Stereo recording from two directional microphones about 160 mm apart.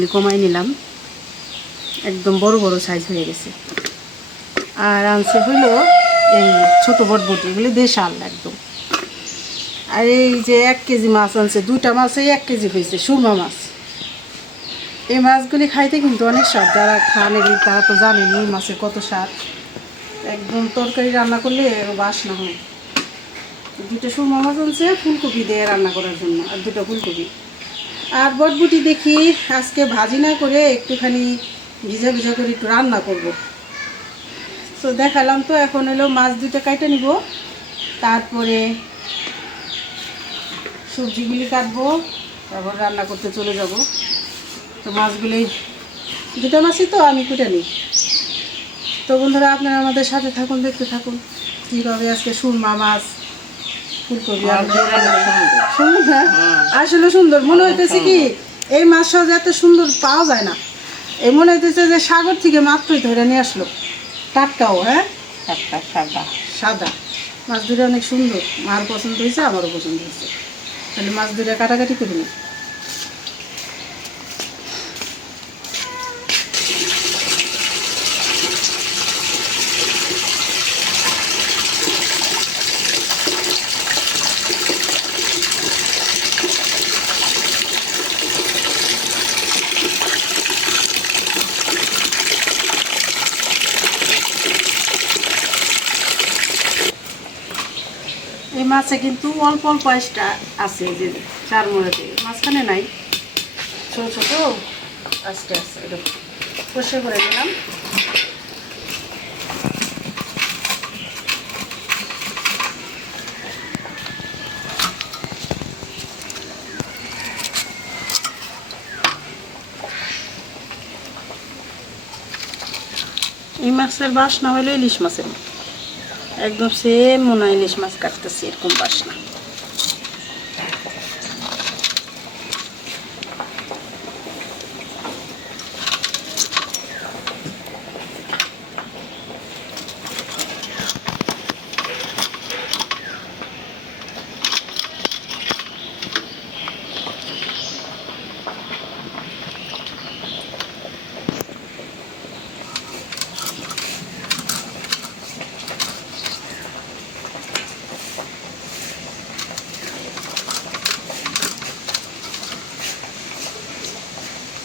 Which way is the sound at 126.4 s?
5° right (ahead or behind).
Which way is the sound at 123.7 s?
5° right (ahead or behind).